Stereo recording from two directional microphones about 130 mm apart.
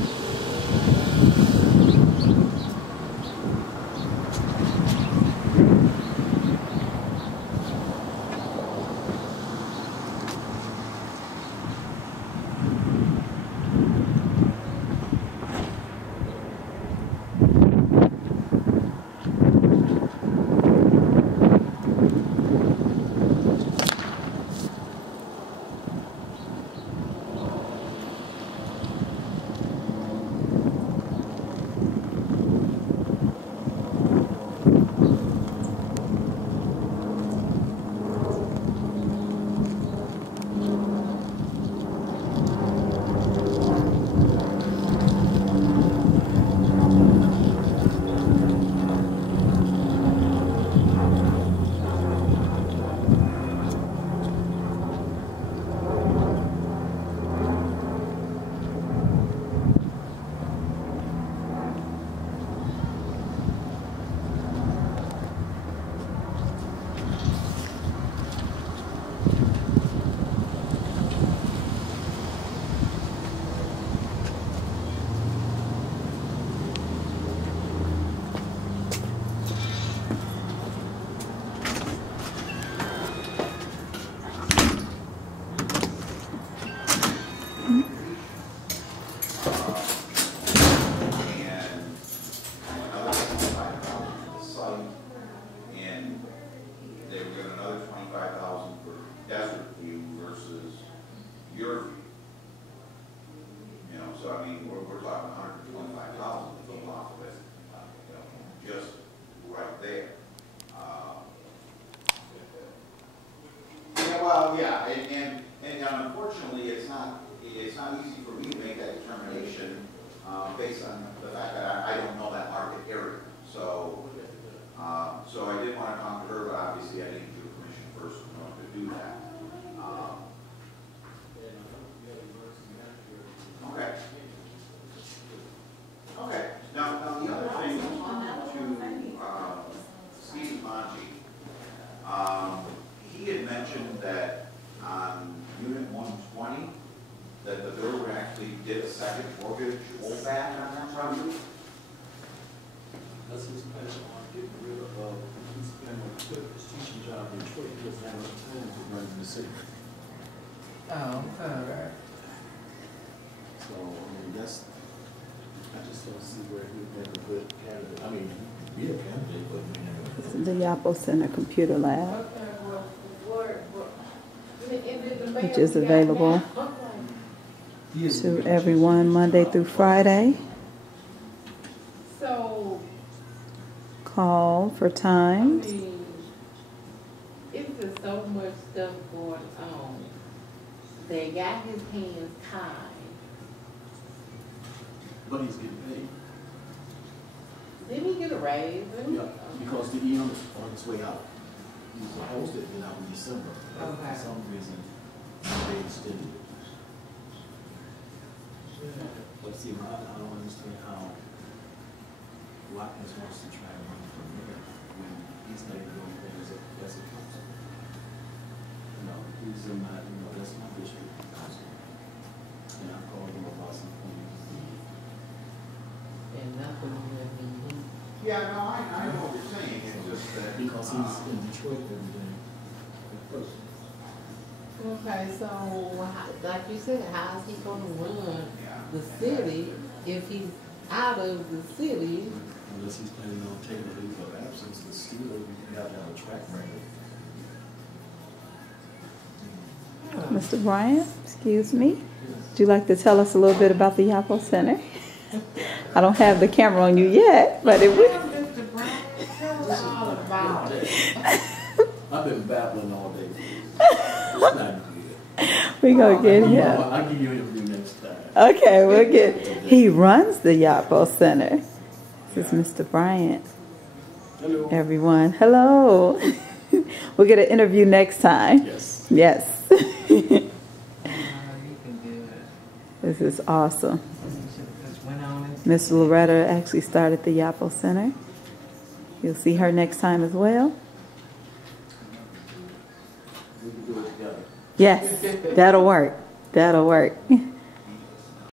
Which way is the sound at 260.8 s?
5° right (ahead or behind).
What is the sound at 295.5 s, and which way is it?
Speech, 15° right (ahead or behind).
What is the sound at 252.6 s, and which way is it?
A woman's voice, centre (ahead or behind).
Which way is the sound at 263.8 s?
5° right (ahead or behind).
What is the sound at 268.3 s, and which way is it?
A woman's voice, 5° right (ahead or behind).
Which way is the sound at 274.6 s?
15° right (ahead or behind).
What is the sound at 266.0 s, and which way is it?
A woman's voice, 10° right (ahead or behind).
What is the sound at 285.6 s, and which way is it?
A woman's voice, 15° right (ahead or behind).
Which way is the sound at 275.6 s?
15° right (ahead or behind).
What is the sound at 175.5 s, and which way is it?
Speech, 30° right (ahead or behind).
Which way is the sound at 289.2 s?
15° right (ahead or behind).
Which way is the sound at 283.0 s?
20° right (ahead or behind).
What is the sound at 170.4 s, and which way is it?
Speech, 15° right (ahead or behind).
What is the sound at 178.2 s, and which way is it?
Speech, 25° right (ahead or behind).